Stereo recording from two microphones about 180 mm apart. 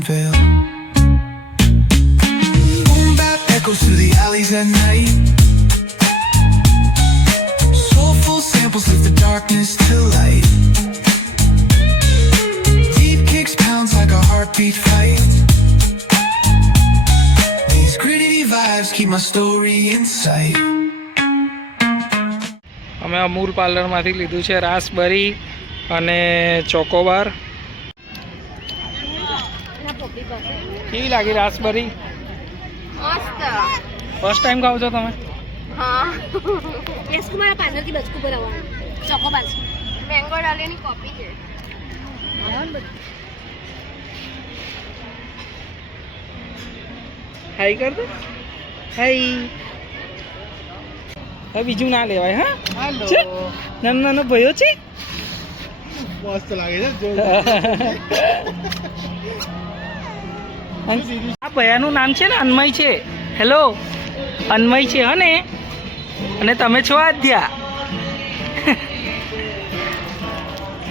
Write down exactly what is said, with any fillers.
veil. Boom bap echoes through the alleys at night. Soulful samples lift the darkness to light. Deep kicks pounds like a heartbeat fight. These gritty vibes keep my story in sight. અમે અમૂલ પાર્લરમાંથી લીધું છે raspberry અને ચોકોબાર. કેવી લાગી raspberry? મસ્ત. First time ખાવ છો તમે? હા. એસકુ મારા પાર્લરથી બચકુ પર આવવાનું. ચોકોબાર છે. મેંગો ડાલેની કોપી છે. હાઈ કર દો. હાઈ. હવે બીજું ના લેવાય. હા નાના નાના ભયો છે. મસ્ત લાગે છે. આ ભયાનું નામ છે ને અન્મય છે. હેલો અન્મય છે હે ને? અને તમે છો આદ્યા.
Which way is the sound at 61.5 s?
10° left (ahead or behind).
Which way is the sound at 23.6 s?
Centre (ahead or behind).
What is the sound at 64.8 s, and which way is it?
Speech, 5° right (ahead or behind).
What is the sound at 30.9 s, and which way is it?
Speech, 10° left (ahead or behind).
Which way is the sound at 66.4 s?
10° left (ahead or behind).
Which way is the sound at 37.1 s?
55° left (ahead or behind).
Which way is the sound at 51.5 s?
45° left (ahead or behind).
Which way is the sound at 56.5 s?
50° left (ahead or behind).